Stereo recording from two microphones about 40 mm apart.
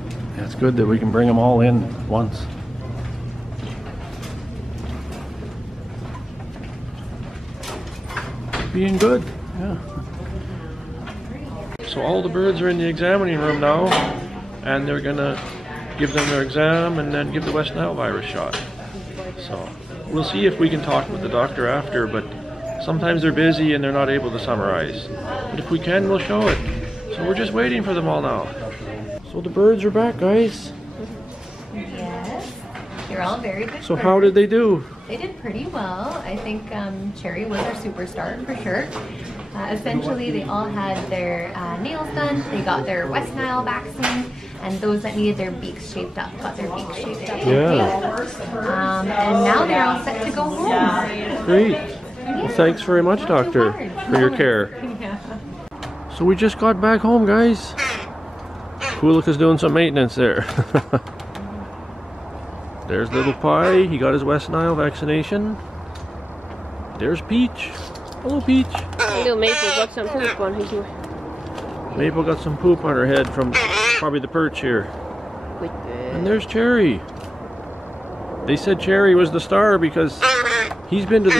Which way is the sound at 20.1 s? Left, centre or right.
Centre.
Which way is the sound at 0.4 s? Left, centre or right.
Centre.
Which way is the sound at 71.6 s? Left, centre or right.
Centre.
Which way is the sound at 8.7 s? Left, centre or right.
Centre.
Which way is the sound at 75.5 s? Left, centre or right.
Centre.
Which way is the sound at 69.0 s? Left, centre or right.
Right.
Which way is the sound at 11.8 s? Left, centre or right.
Centre.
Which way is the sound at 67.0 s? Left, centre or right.
Centre.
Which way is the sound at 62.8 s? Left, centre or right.
Centre.